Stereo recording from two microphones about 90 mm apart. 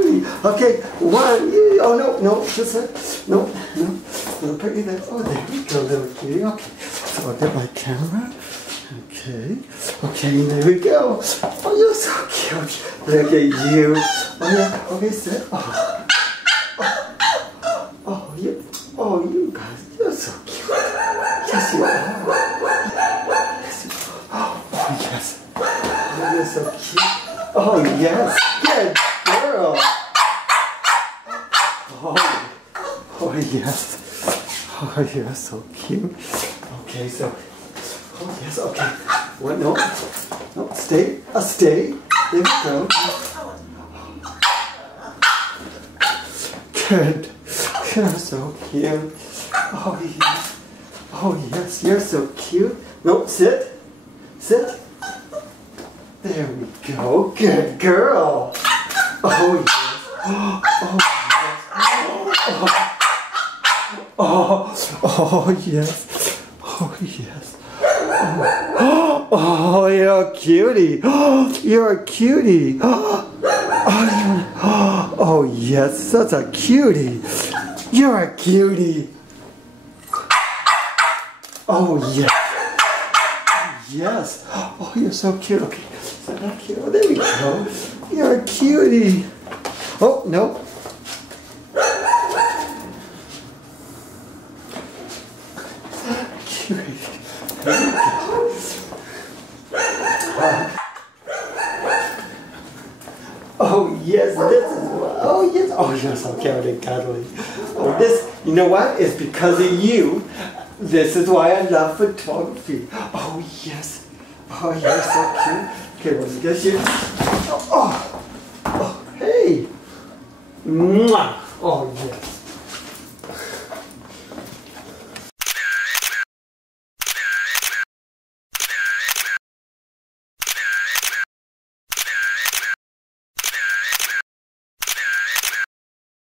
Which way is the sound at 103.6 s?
Centre (ahead or behind).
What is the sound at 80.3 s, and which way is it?
Dog, 10° right (ahead or behind).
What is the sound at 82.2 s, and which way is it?
Dog, 10° right (ahead or behind).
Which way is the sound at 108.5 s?
5° left (ahead or behind).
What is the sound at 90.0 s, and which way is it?
Speech, 15° right (ahead or behind).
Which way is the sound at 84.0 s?
45° right (ahead or behind).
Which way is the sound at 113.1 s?
Centre (ahead or behind).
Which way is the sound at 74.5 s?
25° right (ahead or behind).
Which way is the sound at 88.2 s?
35° right (ahead or behind).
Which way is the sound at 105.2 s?
Centre (ahead or behind).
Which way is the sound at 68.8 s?
20° right (ahead or behind).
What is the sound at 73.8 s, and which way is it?
Chuckle, 25° right (ahead or behind).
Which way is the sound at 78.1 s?
45° right (ahead or behind).